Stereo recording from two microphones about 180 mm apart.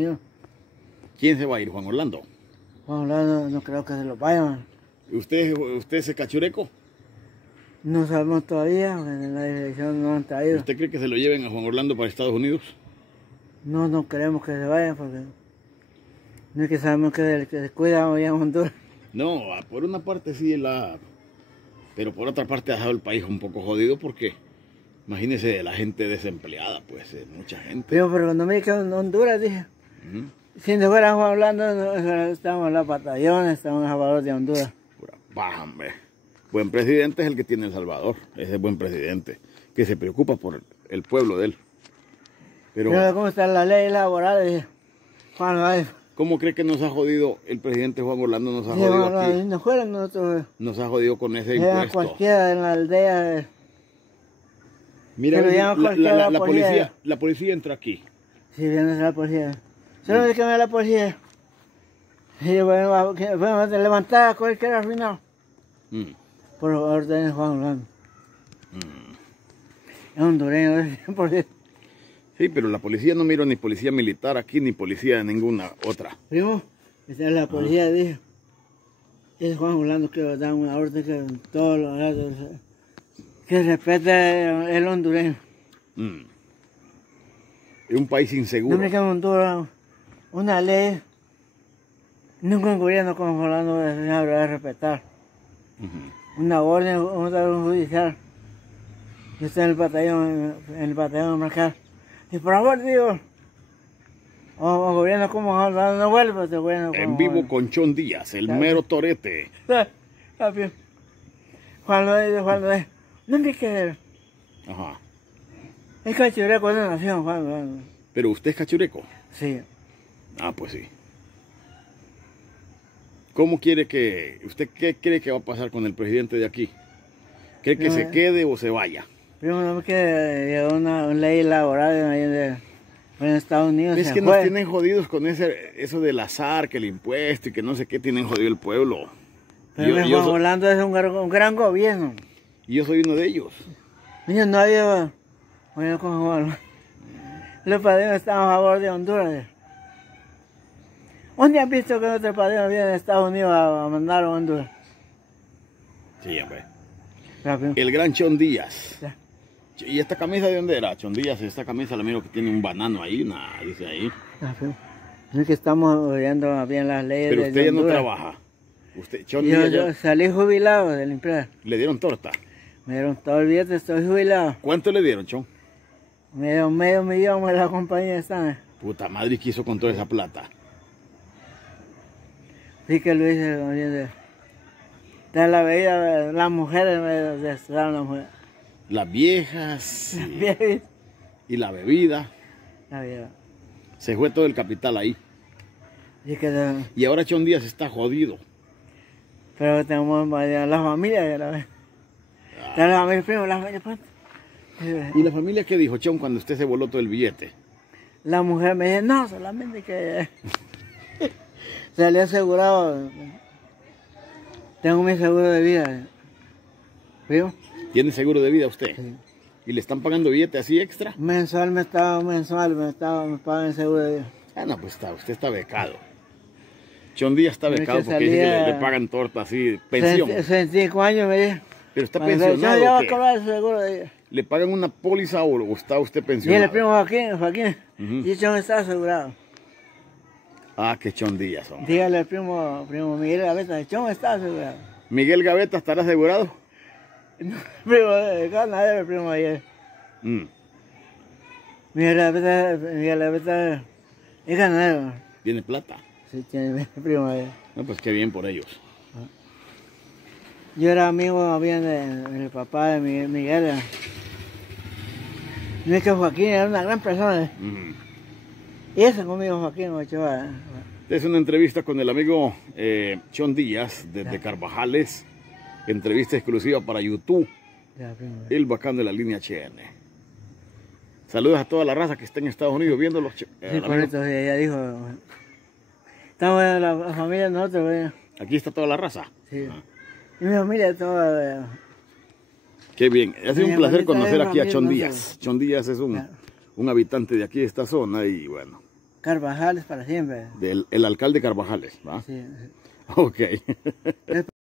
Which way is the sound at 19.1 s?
35° right (ahead or behind).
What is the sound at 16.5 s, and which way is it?
Speech, 10° right (ahead or behind).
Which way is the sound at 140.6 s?
Centre (ahead or behind).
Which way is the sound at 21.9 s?
40° right (ahead or behind).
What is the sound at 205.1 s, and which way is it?
Speech, 35° right (ahead or behind).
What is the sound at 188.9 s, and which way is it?
Speech, 25° right (ahead or behind).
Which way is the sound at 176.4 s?
10° right (ahead or behind).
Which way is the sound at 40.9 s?
10° left (ahead or behind).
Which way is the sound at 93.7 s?
15° right (ahead or behind).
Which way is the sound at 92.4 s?
10° right (ahead or behind).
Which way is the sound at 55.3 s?
10° right (ahead or behind).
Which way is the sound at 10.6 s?
35° right (ahead or behind).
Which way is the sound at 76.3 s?
60° left (ahead or behind).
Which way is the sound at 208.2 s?
10° right (ahead or behind).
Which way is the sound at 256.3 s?
15° right (ahead or behind).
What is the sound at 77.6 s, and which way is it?
Speech, 35° left (ahead or behind).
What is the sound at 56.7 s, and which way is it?
Speech, 35° right (ahead or behind).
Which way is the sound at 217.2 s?
10° right (ahead or behind).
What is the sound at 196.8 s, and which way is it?
Speech, 25° right (ahead or behind).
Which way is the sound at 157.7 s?
20° right (ahead or behind).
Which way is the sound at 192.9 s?
10° right (ahead or behind).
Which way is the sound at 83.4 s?
10° left (ahead or behind).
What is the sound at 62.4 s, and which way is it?
Speech, 5° right (ahead or behind).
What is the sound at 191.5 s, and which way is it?
Speech, 20° right (ahead or behind).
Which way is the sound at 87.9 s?
15° right (ahead or behind).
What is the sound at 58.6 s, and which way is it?
Speech, 10° right (ahead or behind).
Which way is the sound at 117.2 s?
10° right (ahead or behind).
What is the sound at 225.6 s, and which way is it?
Speech, 10° right (ahead or behind).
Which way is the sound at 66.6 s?
5° right (ahead or behind).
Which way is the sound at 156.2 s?
20° right (ahead or behind).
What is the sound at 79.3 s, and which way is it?
Speech, 45° left (ahead or behind).